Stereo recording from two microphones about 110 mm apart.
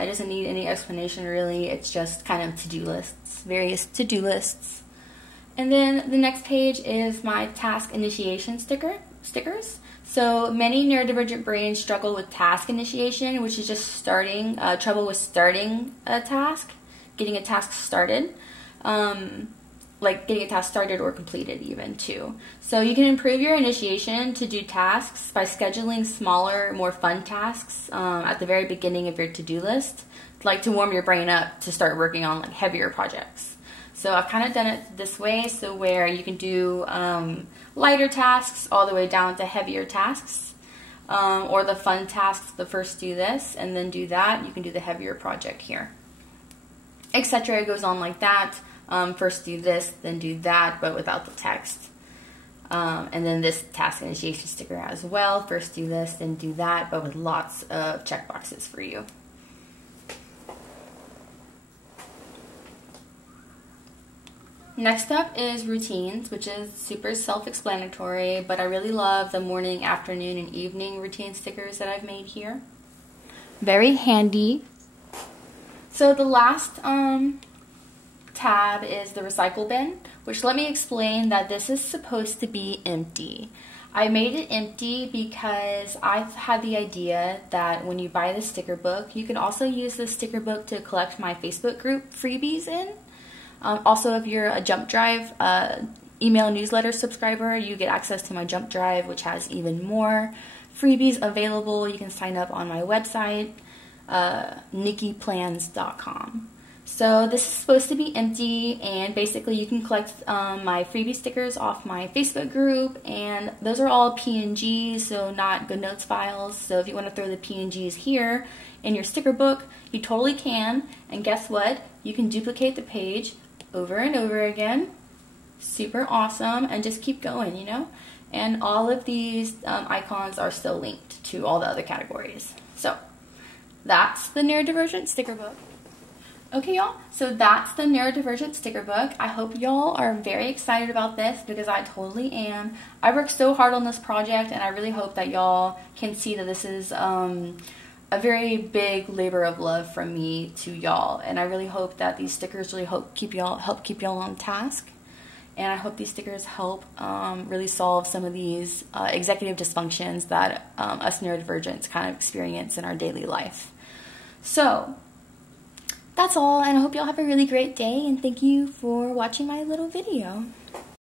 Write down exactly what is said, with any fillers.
That doesn't need any explanation really. It's just kind of to-do lists, various to-do lists. And then the next page is my task initiation sticker stickers. So many neurodivergent brains struggle with task initiation, which is just starting, uh, trouble with starting a task, getting a task started, um, like getting a task started or completed even too. So you can improve your initiation to do tasks by scheduling smaller, more fun tasks um, at the very beginning of your to-do list, like to warm your brain up to start working on like heavier projects. So I've kind of done it this way, so where you can do um, lighter tasks all the way down to heavier tasks, um, or the fun tasks, the first do this, and then do that, you can do the heavier project here, et cetera. It goes on like that. Um, first do this, then do that, but without the text. Um, and then this task initiation sticker as well. First do this, then do that, but with lots of checkboxes for you. Next up is routines, which is super self-explanatory, but I really love the morning, afternoon, and evening routine stickers that I've made here. Very handy. So the last um, tab is the recycle bin, which let me explain that this is supposed to be empty. I made it empty because I had the idea that when you buy the sticker book, you can also use the sticker book to collect my Facebook group freebies in. Um, also, if you're a Jump Drive uh, email newsletter subscriber, you get access to my Jump Drive, which has even more freebies available. You can sign up on my website, uh, nikki plans dot com. So this is supposed to be empty, and basically you can collect um, my freebie stickers off my Facebook group, and those are all P N Gs, so not GoodNotes files. So if you want to throw the P N Gs here in your sticker book, you totally can, and guess what? You can duplicate the page over and over again. Super awesome, and just keep going, you know? And all of these um, icons are still linked to all the other categories. So that's the Neurodivergent sticker book. Okay, y'all, so that's the Neurodivergent sticker book. I hope y'all are very excited about this, because I totally am. I worked so hard on this project, and I really hope that y'all can see that this is um, a very big labor of love from me to y'all, and I really hope that these stickers really help keep y'all help keep y'all on task, and I hope these stickers help um, really solve some of these uh, executive dysfunctions that um, us neurodivergents kind of experience in our daily life. So that's all, and I hope y'all have a really great day, and thank you for watching my little video.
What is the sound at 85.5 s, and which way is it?
A woman's voice, 15° left (ahead or behind).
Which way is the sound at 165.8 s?
15° left (ahead or behind).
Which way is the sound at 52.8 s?
15° left (ahead or behind).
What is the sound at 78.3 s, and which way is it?
A woman's voice, 15° left (ahead or behind).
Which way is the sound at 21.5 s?
15° left (ahead or behind).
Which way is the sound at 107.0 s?
20° left (ahead or behind).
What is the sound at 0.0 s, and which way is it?
A woman's voice, 15° left (ahead or behind).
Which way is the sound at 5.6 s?
15° left (ahead or behind).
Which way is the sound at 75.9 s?
15° left (ahead or behind).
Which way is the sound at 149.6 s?
15° left (ahead or behind).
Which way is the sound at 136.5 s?
10° left (ahead or behind).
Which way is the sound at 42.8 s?
15° left (ahead or behind).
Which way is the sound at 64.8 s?
15° left (ahead or behind).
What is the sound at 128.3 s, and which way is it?
A woman's voice, 15° left (ahead or behind).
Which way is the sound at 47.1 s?
20° left (ahead or behind).